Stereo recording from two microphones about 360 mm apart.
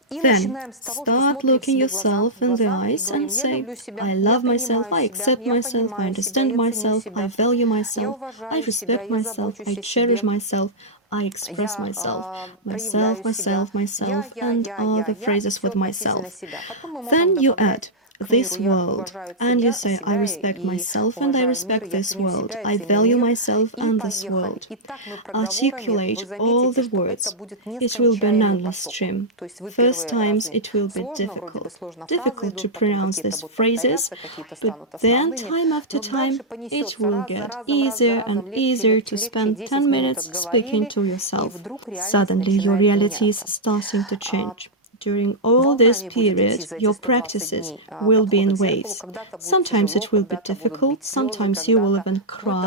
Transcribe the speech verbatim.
Then, start looking yourself in the eyes and say, I love myself, I accept myself, I understand myself, I value myself, I respect myself, I cherish myself, I express myself, myself, myself, myself, and other phrases with myself. Then you add this world, and you say, I respect myself and I respect this world, I value myself and this world. Articulate all the words. It will be an endless stream. First times it will be difficult, difficult to pronounce these phrases, but then time after time it will get easier and easier to spend ten minutes speaking to yourself. Suddenly your reality is starting to change. During all this period, your practices will be in waves. Sometimes it will be difficult, sometimes you will even cry.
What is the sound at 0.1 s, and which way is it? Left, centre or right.
A woman's voice, centre.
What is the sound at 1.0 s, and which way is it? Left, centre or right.
A woman's voice, left.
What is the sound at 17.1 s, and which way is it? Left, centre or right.
A woman's voice, left.